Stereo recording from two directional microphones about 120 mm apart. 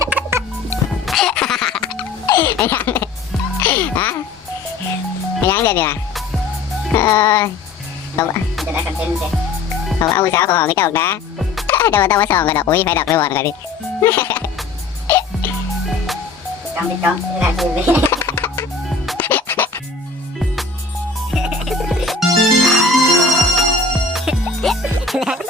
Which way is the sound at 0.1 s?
15° right (ahead or behind).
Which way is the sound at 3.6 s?
15° left (ahead or behind).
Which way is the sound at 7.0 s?
20° left (ahead or behind).